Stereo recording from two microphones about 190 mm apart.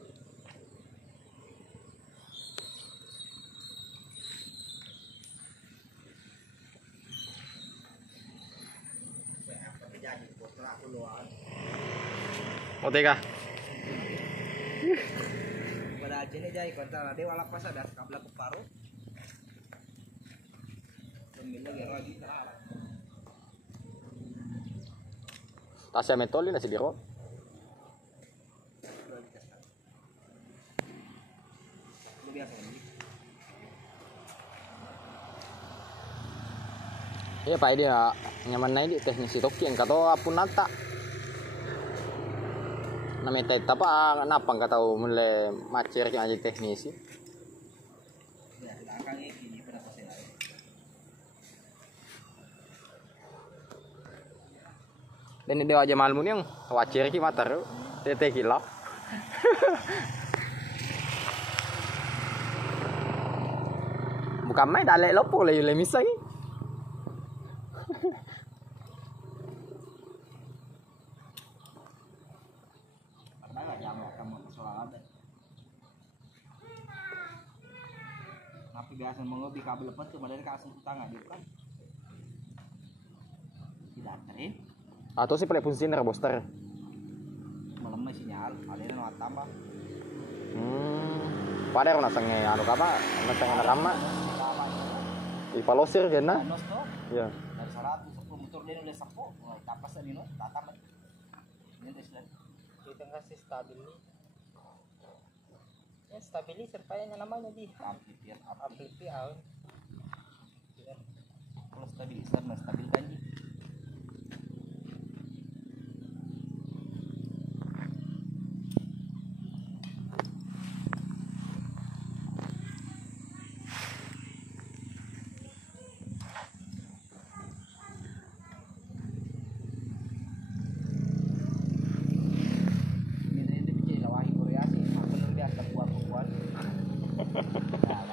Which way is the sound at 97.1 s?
15° left (ahead or behind).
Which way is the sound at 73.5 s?
35° right (ahead or behind).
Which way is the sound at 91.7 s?
15° left (ahead or behind).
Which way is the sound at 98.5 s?
35° right (ahead or behind).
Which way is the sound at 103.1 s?
Centre (ahead or behind).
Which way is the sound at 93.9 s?
25° left (ahead or behind).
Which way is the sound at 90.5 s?
15° left (ahead or behind).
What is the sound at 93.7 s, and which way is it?
Speech, 10° left (ahead or behind).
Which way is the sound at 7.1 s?
65° left (ahead or behind).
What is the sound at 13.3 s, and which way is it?
Vehicle, 45° left (ahead or behind).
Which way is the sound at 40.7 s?
65° left (ahead or behind).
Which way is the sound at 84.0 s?
30° right (ahead or behind).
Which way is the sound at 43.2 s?
25° left (ahead or behind).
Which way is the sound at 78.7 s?
35° right (ahead or behind).